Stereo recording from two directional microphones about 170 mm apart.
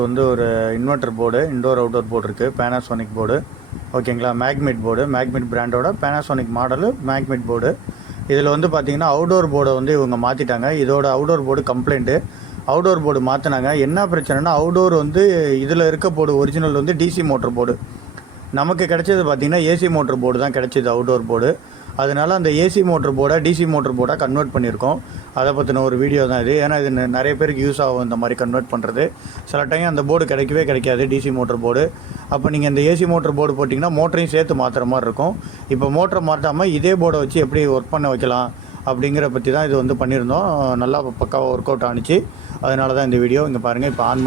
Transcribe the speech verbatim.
வந்து ஒரு inverter board, indoor outdoor board இருக்குது, பேனாசோனிக் போர்டு ஓகேங்களா. மேக்மெட் போர்டு, மேக்மெட் பிராண்டோட பேனாசோனிக் மாடலு மேக்மெட் போர்டு. இதில் வந்து பார்த்திங்கன்னா அவுடோர் போர்டை வந்து இவங்க மாற்றிட்டாங்க. இதோட outdoor board complaint, outdoor board மாற்றினாங்க. என்ன பிரச்சனைனா அவுடோர் வந்து இதில் இருக்க போர்டு ஒரிஜினல் வந்து டிசி மோட்டர் போர்டு, நமக்கு கிடைச்சது பார்த்திங்கன்னா ஏசி மோட்டர் போர்டு தான் கிடைச்சிது அவுடோர் போர்டு. அதனால் அந்த ஏசி மோட்டர் போர்டை டிசி மோட்டர் போர்டாக கன்வெர்ட் பண்ணியிருக்கோம். அதை பற்றின ஒரு வீடியோ தான் இது. ஏன்னா இது நிறைய பேருக்கு யூஸ் ஆகும் இந்த மாதிரி கன்வெர்ட் பண்ணுறது. சில டைம் அந்த போர்டு கிடைக்கவே கிடைக்காது டிசி மோட்டர் போர்டு. அப்போ நீங்கள் இந்த ஏசி மோட்டர் போர்டு போட்டிங்கன்னா மோட்டரையும் சேர்த்து மாற்றுற மாதிரி இருக்கும். இப்போ மோட்டரை மாற்றாமல் இதே போர்டை வச்சு எப்படி ஒர்க் பண்ண வைக்கலாம் அப்படிங்கிற பற்றி தான் இது வந்து பண்ணியிருந்தோம். நல்லா பக்காவாக ஒர்க் அவுட் ஆனிச்சு. அதனால தான் இந்த வீடியோ இங்கே பாருங்கள். இப்போ ஆன்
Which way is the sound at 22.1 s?
35° right (ahead or behind).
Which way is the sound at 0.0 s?
30° right (ahead or behind).